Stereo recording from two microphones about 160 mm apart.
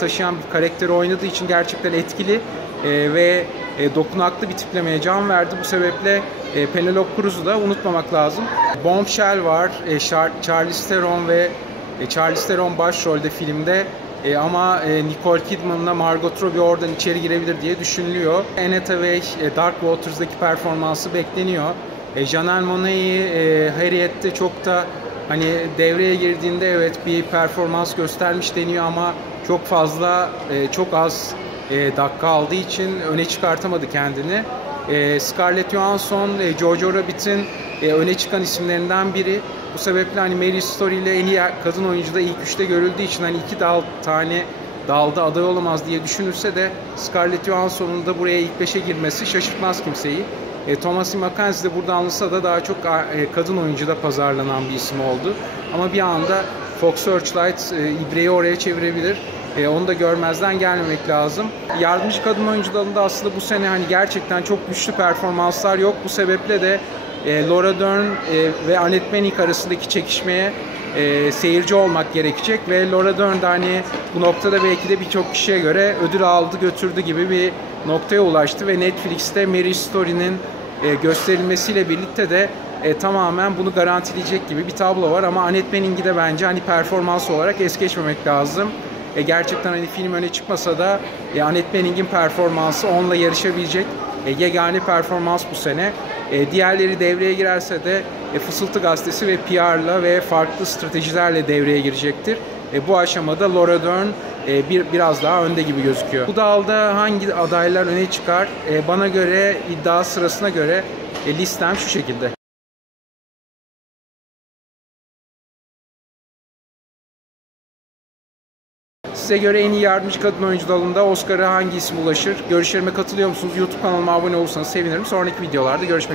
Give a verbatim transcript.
taşıyan bir karakteri oynadığı için gerçekten etkili e, ve e, dokunaklı bir tiplemeye can verdi. Bu sebeple e, Penelope Cruz'u da unutmamak lazım. Bombshell var, e, Charlize Theron ve e, Charlize Theron başrolde filmde. E, ama e, Nicole Kidman'la Margot Robbie oradan içeri girebilir diye düşünülüyor. Anne Hathaway, e, Dark Waters'daki performansı bekleniyor. E, Janelle Monáe'yi e, Harriet'te çok da hani devreye girdiğinde evet bir performans göstermiş deniyor ama çok fazla, e, çok az e, dakika aldığı için öne çıkartamadı kendini. E, Scarlett Johansson, e, Jojo Rabbit'in e, öne çıkan isimlerinden biri. Bu sebeple hani Mary Story ile en iyi kadın oyuncu da ilk üçte görüldüğü için hani iki dal tane dalda aday olamaz diye düşünülse de Scarlett Johansson'un da buraya ilk beşe girmesi şaşırtmaz kimseyi. E, Thomasin McKenzie de burada alınsa da daha çok e, kadın oyuncuda pazarlanan bir isim oldu. Ama bir anda Fox Searchlight e, ibreyi oraya çevirebilir. E, onu da görmezden gelmemek lazım. Yardımcı kadın oyuncu dalında aslında bu sene hani gerçekten çok güçlü performanslar yok. Bu sebeple de e, Laura Dern e, ve Annette Bening arasındaki çekişmeye e, seyirci olmak gerekecek ve Laura Dern de hani bu noktada belki de birçok kişiye göre ödül aldı götürdü gibi bir noktaya ulaştı ve Netflix'te Mary Story'nin e, gösterilmesiyle birlikte de e, tamamen bunu garantileyecek gibi bir tablo var ama Annette Bening'i de bence hani performans olarak es geçmemek lazım. E, gerçekten hani film öne çıkmasa da e, Annette Bening'in performansı onunla yarışabilecek e, yegane performans bu sene. E, diğerleri devreye girerse de e, Fısıltı Gazetesi ve P R'la ve farklı stratejilerle devreye girecektir. E, bu aşamada Laura Dern e, bir, biraz daha önde gibi gözüküyor. Bu dalda hangi adaylar öne çıkar? E, bana göre iddia sırasına göre e, listem şu şekilde. Size göre en iyi yardımcı kadın oyuncu dalında Oscar'a hangi isim ulaşır? Görüşlerime katılıyor musunuz? YouTube kanalıma abone olursanız sevinirim. Sonraki videolarda görüşmek üzere.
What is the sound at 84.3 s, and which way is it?
Speech, 20° right (ahead or behind).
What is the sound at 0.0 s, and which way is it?
Speech, 20° right (ahead or behind).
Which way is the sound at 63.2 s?
20° right (ahead or behind).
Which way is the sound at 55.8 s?
20° right (ahead or behind).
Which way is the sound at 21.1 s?
25° right (ahead or behind).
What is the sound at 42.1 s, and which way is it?
Speech, 25° right (ahead or behind).